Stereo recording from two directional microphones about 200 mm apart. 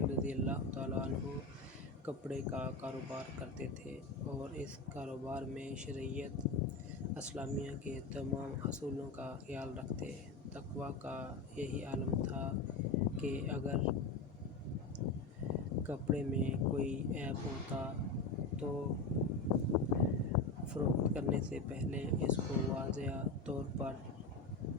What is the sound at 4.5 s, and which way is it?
Speech, 5° right (ahead or behind).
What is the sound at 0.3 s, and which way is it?
Speech, 10° right (ahead or behind).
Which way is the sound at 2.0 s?
5° right (ahead or behind).